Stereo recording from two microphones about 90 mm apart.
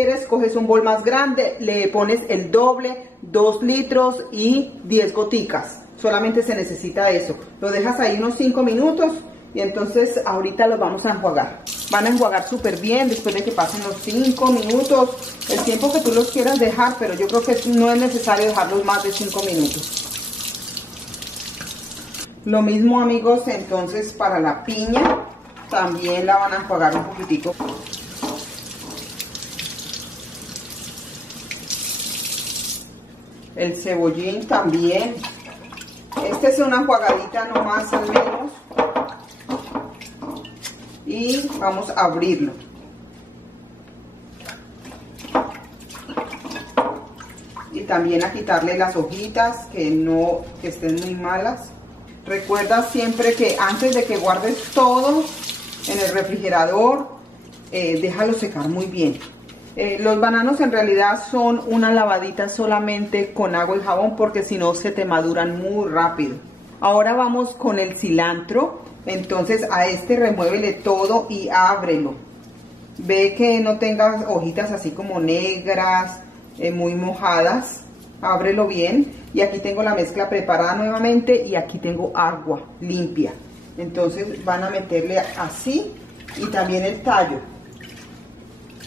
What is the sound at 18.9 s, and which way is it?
Speech, centre (ahead or behind).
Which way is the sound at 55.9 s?
Centre (ahead or behind).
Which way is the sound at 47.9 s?
15° left (ahead or behind).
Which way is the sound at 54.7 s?
15° left (ahead or behind).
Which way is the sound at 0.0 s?
20° left (ahead or behind).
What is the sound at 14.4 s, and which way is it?
Speech, 10° right (ahead or behind).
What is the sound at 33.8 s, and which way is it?
Speech, 20° left (ahead or behind).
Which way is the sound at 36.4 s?
20° left (ahead or behind).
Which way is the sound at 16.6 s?
20° left (ahead or behind).